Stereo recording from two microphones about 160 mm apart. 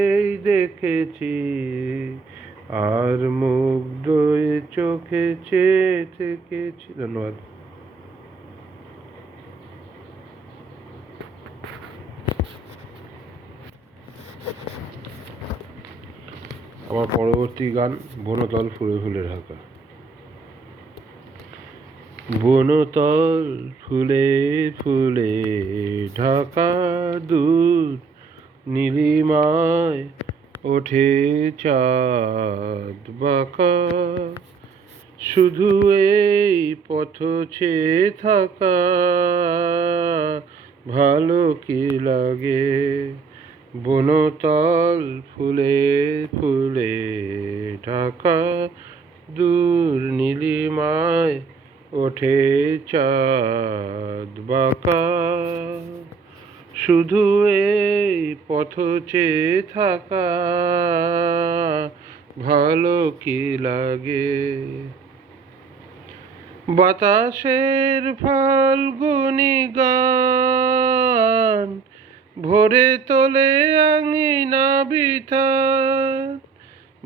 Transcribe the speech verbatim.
এই দেখেছি, আর মুগ্ধ চোখে চেয়ে থেকেছি। ধন্যবাদ। আমার পরবর্তী গান বনতল ফুলে ফুলে ঢাকা। বনতল ফুলে ফুলে ঢাকা, দূর নীলিমায় ওঠে চাঁদ বাঁকা, শুধু এই পথ চেয়ে থাকা ভালো কি লাগে। বনতল ফুলে ফুলে ঢাকা, দূর নীলিমায় ওঠে চাঁদ বাঁকা, শুধু এই পথ চেয়ে থাকা ভালো কি লাগে। বাতাসের ফাল্গুনি গান ভরে তোলে আঙিনা বিতান,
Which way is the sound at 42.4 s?
20° right (ahead or behind).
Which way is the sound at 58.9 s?
20° right (ahead or behind).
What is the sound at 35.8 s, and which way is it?
Mantra, 20° right (ahead or behind).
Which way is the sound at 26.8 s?
20° right (ahead or behind).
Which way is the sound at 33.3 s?
40° right (ahead or behind).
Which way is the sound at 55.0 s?
15° right (ahead or behind).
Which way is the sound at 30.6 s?
45° right (ahead or behind).